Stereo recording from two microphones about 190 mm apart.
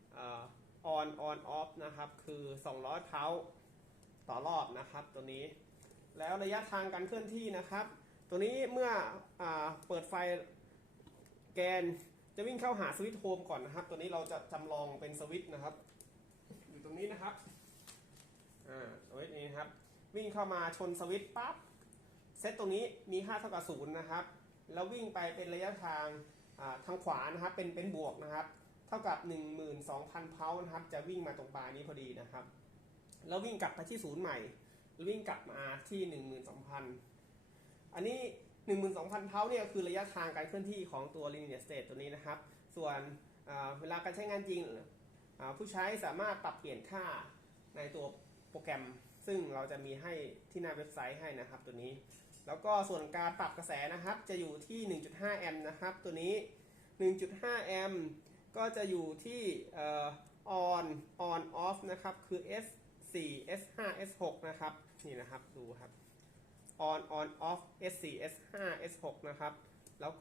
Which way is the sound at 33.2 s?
15° right (ahead or behind).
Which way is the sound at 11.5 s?
10° right (ahead or behind).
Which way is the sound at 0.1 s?
10° right (ahead or behind).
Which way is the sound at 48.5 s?
15° right (ahead or behind).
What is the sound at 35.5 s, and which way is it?
Speech, 15° right (ahead or behind).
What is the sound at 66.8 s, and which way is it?
Speech, 15° right (ahead or behind).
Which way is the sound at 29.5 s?
20° right (ahead or behind).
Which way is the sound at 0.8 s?
10° right (ahead or behind).